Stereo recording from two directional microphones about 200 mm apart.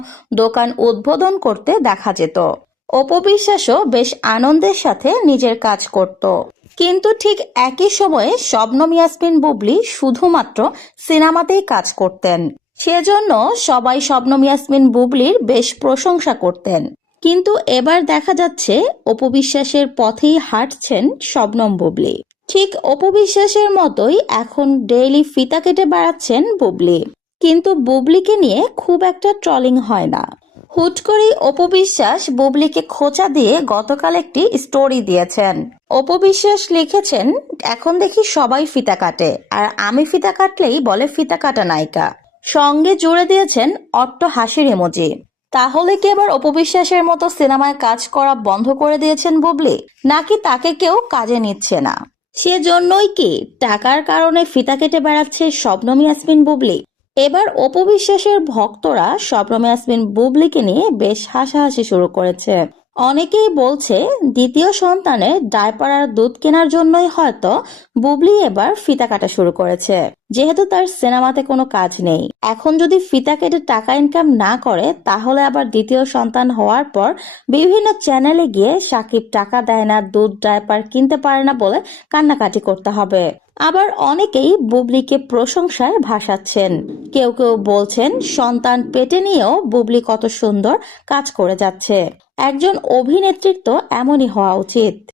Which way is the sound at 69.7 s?
10° left (ahead or behind).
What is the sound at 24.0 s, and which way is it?
Speech, centre (ahead or behind).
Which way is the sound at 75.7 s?
10° left (ahead or behind).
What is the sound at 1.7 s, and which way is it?
Speech, 5° right (ahead or behind).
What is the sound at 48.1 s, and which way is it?
A woman's voice, 25° right (ahead or behind).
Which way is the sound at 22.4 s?
25° right (ahead or behind).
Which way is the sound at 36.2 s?
55° right (ahead or behind).